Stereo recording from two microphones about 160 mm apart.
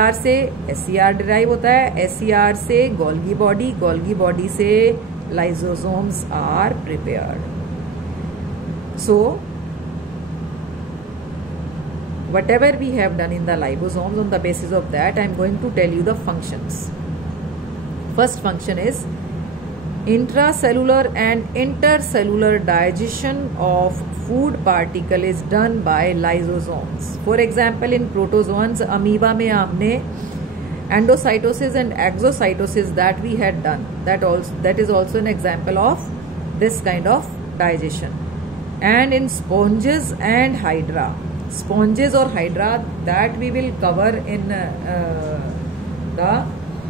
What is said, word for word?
Are से S C R derive होता है, एस सी आर से गोल्गी बॉडी, गोल्गी बॉडी से lysosomes are prepared. So whatever we have done in the liposomes, on the basis of that I am going to tell you the functions. First function is intracellular and intercellular digestion of food particle is done by lysosomes. For example, in protozoans, amoeba में हमने endocytosis and exocytosis that we had done, that also that is also an example of this kind of digestion. And in sponges and hydra, sponges or hydra, that we will cover in uh, the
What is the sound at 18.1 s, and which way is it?
A woman's voice, 60° right (ahead or behind).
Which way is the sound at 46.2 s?
90° right.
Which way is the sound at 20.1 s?
70° right (ahead or behind).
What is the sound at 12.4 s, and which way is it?
A woman's voice, 70° right (ahead or behind).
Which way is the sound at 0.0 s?
70° right (ahead or behind).